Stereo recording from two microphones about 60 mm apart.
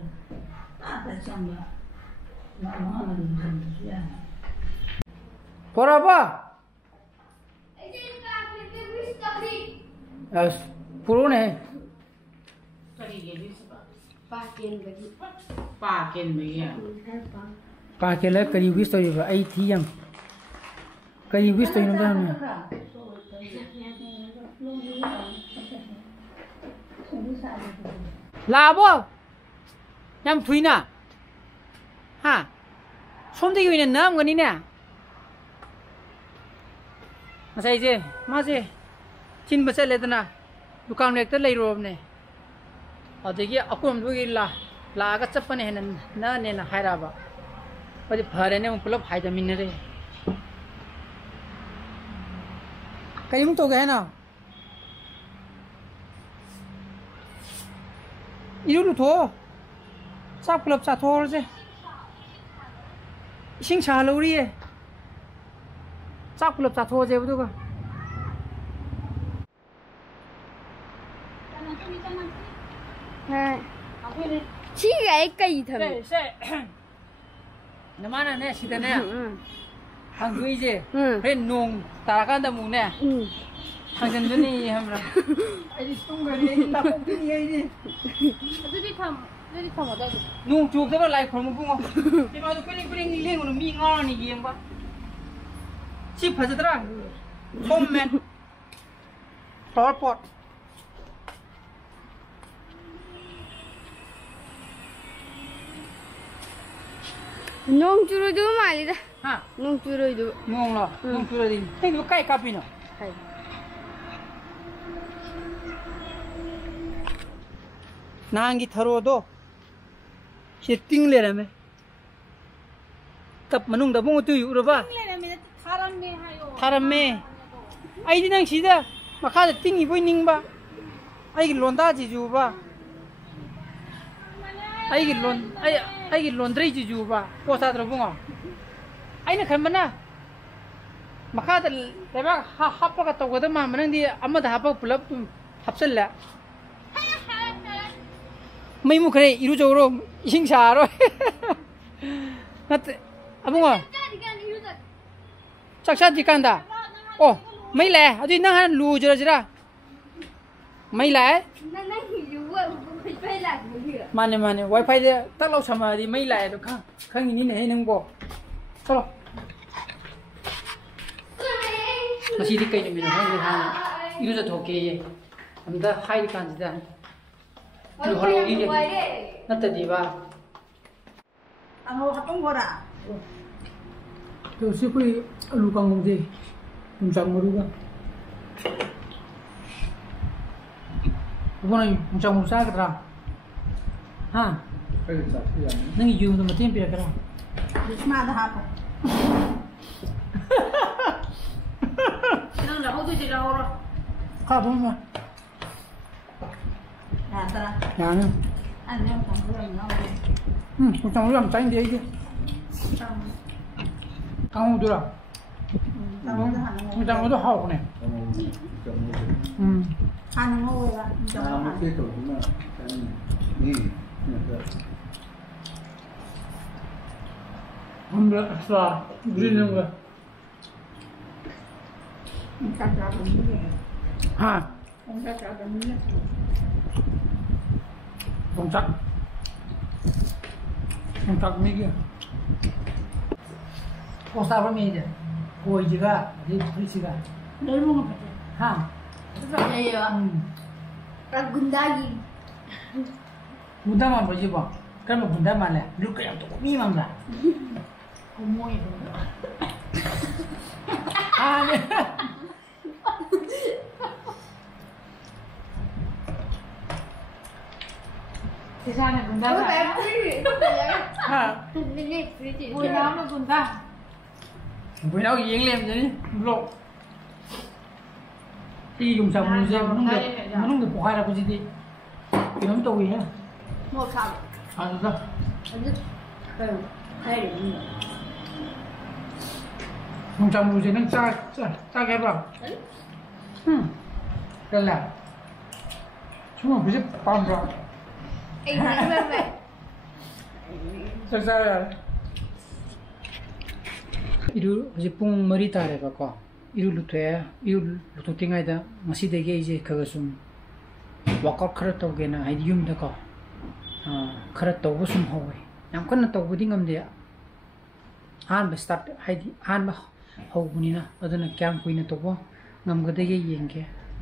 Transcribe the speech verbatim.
Para apa? Purun eh. Pakin begini. Pakin lah kari wis tu juga. Ay tiang. Kari wis tu yang mana? Labo. Yang tuina. Ha. Somthi ini nama kan ini? Masa ini, masa cin besar le tu na. Dukaan lekter lagi rob ne. Adegi aku am tu gila. Laga cepat ne na na ne na hai raba. Pada hari ni mungkin pelak hai jamin ni. Kali mungkin tu ke na? Iru lu tu. Sak pelak satu orang je. Sing chaluri eh. Sak pelak satu orang je betul ke? Chị gái cây thầm. Nó mà nè, chị tên nè. Hàng duy gì? Hết nung, ta cái tầm mùng nè. Hàng chân chân này ham rồi. Ai đi tung cái này, ta không tin gì đi. Tôi đi thầm, tôi đi thầm ở đây. Nung chụp thế mà lại khỏi một cung không? Thì mà tôi quyết định quyết định liên của nó mi ngon này gì không? Chip phải rất là. Không men. Flower pot. Nong churu du mali dah. Ha? Nong churu du. Nong lah. Nong churu di. Hei, lu kai kapi no? Hai. Nangi tharo do. Setting le rame. Tap manung dah bungu tu yuk roba. Setting le rame. Tharam me hayo. Tharam me. Ai di nang sida. Maka setting ibu ning ba. Ai londa jiju ba. Ai lon, ai ai laundry jiju ba. Posa terbunga. Ai nak mana? Maka tu lepas apa kata kau tu mah mana dia amat apa pelap tu hapsel lah. Mai mukre iru joro ising saro. Nat abunga. Caksa jikan dah. Oh, mai leh. Adi nahan lu jera jera. Mai leh. Mana mana wifi dia tak lau sama di mai lai tu kan kan ini ni neng bo. Kalau masih di kai ni minum hai dah. Itu dah toke ye. Anda hai kan dah. Lu halu ini. Nanti di ba. ăn ngô không có đã 그 시프이 루강 공지 문장 모르고 이번에 문장 못 사겠더라 하 nang yung tu mati pira kara bisma dah apa nang dah tu je dah orang kau pun mah dah tak dah ni ada yang tangguh ni hmm tangguh yang cair dia itu tangguh tu lah tangguh tu hau ni hmm tangguh lah tangguh ni ambil extra green yang enggak enggak ada minyak hah enggak ada minyak bongcak bongcak minyak kau sabar minyak kau juga di frisiga dari mana hah saya ya kan gundagi gunda mana baju bang kan gunda mana lu kayak tu ni mana Kumoy itu. Ah, di sana gunda. Oh, tapi ha. Ini free. Punya apa gunda? Punya orang yang lem jadi blok. Ini gum sama muzik, menung deh, menung deh pokai aku jadi. Kita tahu ya. Mau kau? Ah, sudah. Ada. Hai ni. Không trong mùi gì nó cha cha cái vào, hmm, cái là, chúng nó phải biết bao nhiêu, sao sao vậy? Iru jepung mari tare ba ko, iru lutoya, iru lutotingai da masih dege ije kagasum, wakar kerat tau gena, hai dium da ko, kerat tau busum hawe, yang kan tau buding am dia, han be start hai di han ba hau bunina adana kyang kuina to bo ngam ga de ye yeng ke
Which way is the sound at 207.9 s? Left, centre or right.
Right.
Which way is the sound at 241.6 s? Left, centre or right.
Right.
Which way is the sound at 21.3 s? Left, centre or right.
Left.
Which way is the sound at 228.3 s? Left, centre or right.
Right.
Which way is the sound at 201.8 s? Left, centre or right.
Centre.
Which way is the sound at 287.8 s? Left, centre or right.
Centre.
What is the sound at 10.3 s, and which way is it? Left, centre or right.
Speech, right.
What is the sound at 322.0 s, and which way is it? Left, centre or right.
Speech, centre.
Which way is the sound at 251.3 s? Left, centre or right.
Right.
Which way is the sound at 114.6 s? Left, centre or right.
Right.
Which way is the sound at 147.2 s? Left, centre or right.
Left.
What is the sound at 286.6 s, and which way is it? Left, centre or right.
A woman's voice, right.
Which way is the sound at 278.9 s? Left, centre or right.
Centre.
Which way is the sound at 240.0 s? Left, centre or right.
Right.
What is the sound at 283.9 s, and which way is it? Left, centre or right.
A woman's voice, right.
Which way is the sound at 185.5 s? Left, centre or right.
Right.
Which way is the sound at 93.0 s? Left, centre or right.
Centre.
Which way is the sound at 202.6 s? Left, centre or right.
Left.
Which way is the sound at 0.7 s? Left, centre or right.
Centre.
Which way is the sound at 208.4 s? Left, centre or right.
Right.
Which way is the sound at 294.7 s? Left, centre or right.
Left.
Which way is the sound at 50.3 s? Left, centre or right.
Centre.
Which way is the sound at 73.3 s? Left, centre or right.
Right.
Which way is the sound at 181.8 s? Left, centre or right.
Right.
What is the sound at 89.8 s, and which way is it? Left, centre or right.
Speech, right.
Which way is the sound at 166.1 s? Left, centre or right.
Left.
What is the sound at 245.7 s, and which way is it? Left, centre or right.
A man's voice, right.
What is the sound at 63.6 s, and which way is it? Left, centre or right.
A woman's voice, centre.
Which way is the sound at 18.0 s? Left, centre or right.
Left.